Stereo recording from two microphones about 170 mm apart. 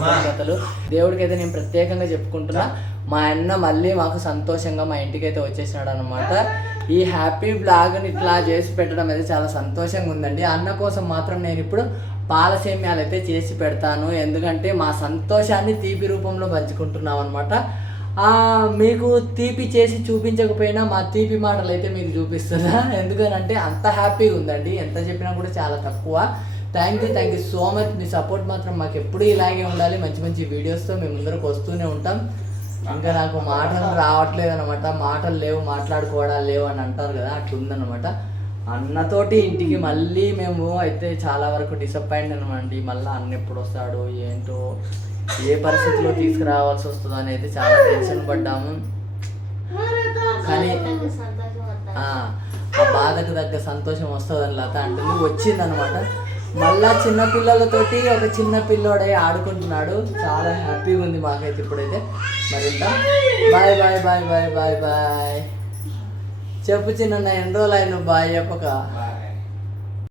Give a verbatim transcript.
కృతజ్ఞతలు. దేవుడికి అయితే నేను ప్రత్యేకంగా చెప్పుకుంటున్నా. మా అన్న మళ్ళీ మాకు సంతోషంగా మా ఇంటికి అయితే వచ్చేసినాడు అనమాట. ఈ హ్యాపీ బ్లాగ్ని ఇట్లా చేసి పెట్టడం అయితే చాలా సంతోషంగా ఉందండి. అన్న కోసం మాత్రం నేను ఇప్పుడు పాల సేమ్యాలు అయితే చేసి పెడతాను, ఎందుకంటే మా సంతోషాన్ని తీపి రూపంలో పంచుకుంటున్నాం అనమాట. మీకు తీపి చేసి చూపించకపోయినా మా తీపి మాటలు అయితే మీకు చూపిస్తున్నా, ఎందుకనంటే అంత హ్యాపీగా ఉందండి. ఎంత చెప్పినా కూడా చాలా తక్కువ. Thank you thank you so much. Me support మాత్రం మాకు ఎప్పుడూ ఇలాగే ఉండాలి. మంచి మంచి వీడియోస్తో మేము ముందరకు వస్తూనే ఉంటాం. ఇంకా నాకు మాటలు రావట్లేదు అనమాట, మాటలు లేవు, మాట్లాడుకోవడాలు లేవు అని అంటారు కదా, అట్లా ఉందన్నమాట. అన్నతోటి ఇంటికి మళ్ళీ మేము అయితే చాలా వరకు డిసప్పాయింట్ అనమాట. మళ్ళీ అన్న ఎప్పుడు వస్తాడు ఏంటో, ఏ పరిస్థితిలో తీసుకురావాల్సి వస్తుందో అనేది చాలా టెన్షన్ పడ్డాము. కానీ ఆ బాధకు తగ్గ సంతోషం వస్తుందని లత అంటుంది. వచ్చిందనమాట. మళ్ళా చిన్న పిల్లలతోటి ఒక చిన్న పిల్లోడై ఆడుకుంటున్నాడు. చాలా హ్యాపీగా ఉంది మాకైతే ఇప్పుడైతే. మరి ఉంటాం. Bye bye bye bye bye bye. చెప్పు చిన్న ఎన్ని రోజులు అయినా బాయ్ చెప్పక.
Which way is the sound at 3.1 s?
15° right (ahead or behind).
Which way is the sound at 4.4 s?
15° right (ahead or behind).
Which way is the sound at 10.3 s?
20° right (ahead or behind).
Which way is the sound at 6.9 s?
10° right (ahead or behind).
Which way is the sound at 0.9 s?
10° right (ahead or behind).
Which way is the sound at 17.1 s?
15° right (ahead or behind).